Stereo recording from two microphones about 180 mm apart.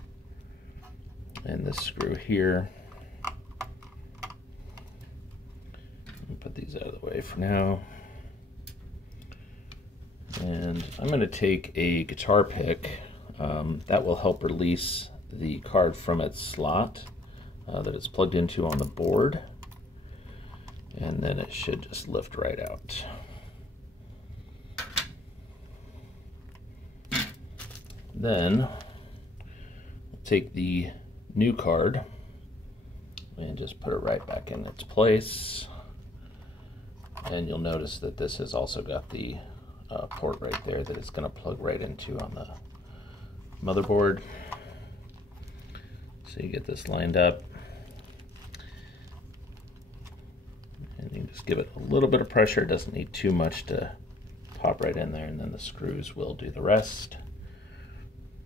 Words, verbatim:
and this screw here. Put these out of the way for now. And I'm going to take a guitar pick. Um, that will help release the card from its slot uh, that it's plugged into on the board. And then it should just lift right out. Then take the new card and just put it right back in its place. And you'll notice that this has also got the uh, port right there that it's going to plug right into on the motherboard. So you get this lined up. And you can just give it a little bit of pressure. It doesn't need too much to pop right in there, and then the screws will do the rest.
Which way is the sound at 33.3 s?
35° left (ahead or behind).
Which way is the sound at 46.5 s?
65° left (ahead or behind).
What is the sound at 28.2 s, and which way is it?
Speech, 20° left (ahead or behind).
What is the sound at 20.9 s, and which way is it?
Speech, 35° left (ahead or behind).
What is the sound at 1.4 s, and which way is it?
Speech, 60° left (ahead or behind).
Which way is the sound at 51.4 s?
60° left (ahead or behind).